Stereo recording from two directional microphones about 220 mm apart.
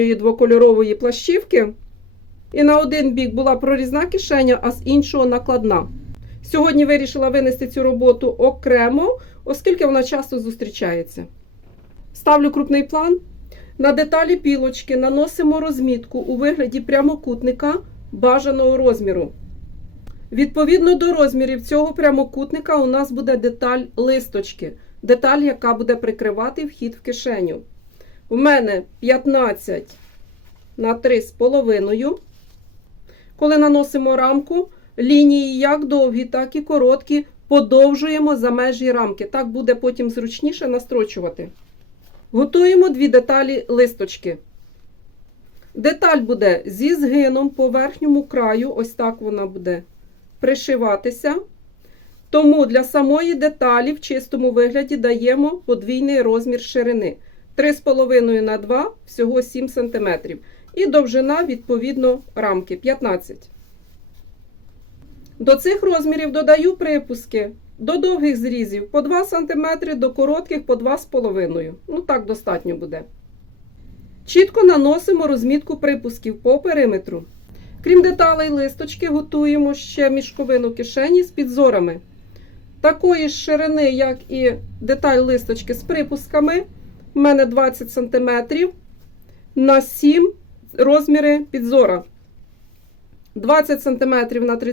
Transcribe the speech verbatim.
двокольорової плащівки. І на один бік була прорізна кишеня, а з іншого накладна. Сьогодні вирішила винести цю роботу окремо, оскільки вона часто зустрічається. Ставлю крупний план. На деталі пілочки наносимо розмітку у вигляді прямокутника бажаного розміру. Відповідно до розмірів цього прямокутника у нас буде деталь листочки. Деталь, яка буде прикривати вхід в кишеню. У мене п'ятнадцять на три з половиною. Коли наносимо рамку, лінії як довгі, так і короткі подовжуємо за межі рамки. Так буде потім зручніше настрочувати. Готуємо дві деталі листочки. Деталь буде зі згином по верхньому краю, ось так вона буде пришиватися. Тому для самої деталі в чистому вигляді даємо подвійний розмір ширини. три з половиною на два, всього сім сантиметрів. І довжина, відповідно, рамки п'ятнадцять. До цих розмірів додаю припуски. До довгих зрізів по два сантиметри, до коротких по два з половиною. Ну так достатньо буде. Чітко наносимо розмітку припусків по периметру. Крім деталей листочки, готуємо ще мішковину кишені з підзорами. Такої ж ширини, як і деталь листочки з припусками, у мене двадцять сантиметрів на сім розміри підзора. двадцять сантиметрів на тридцять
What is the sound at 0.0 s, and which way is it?
A woman's voice, 45° left (ahead or behind).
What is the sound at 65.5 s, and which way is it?
Speech, 50° left (ahead or behind).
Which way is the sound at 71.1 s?
50° left (ahead or behind).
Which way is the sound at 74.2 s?
50° left (ahead or behind).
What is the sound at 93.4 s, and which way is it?
Speech, 50° left (ahead or behind).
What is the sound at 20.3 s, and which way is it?
A woman's voice, 50° left (ahead or behind).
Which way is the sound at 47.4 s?
50° left (ahead or behind).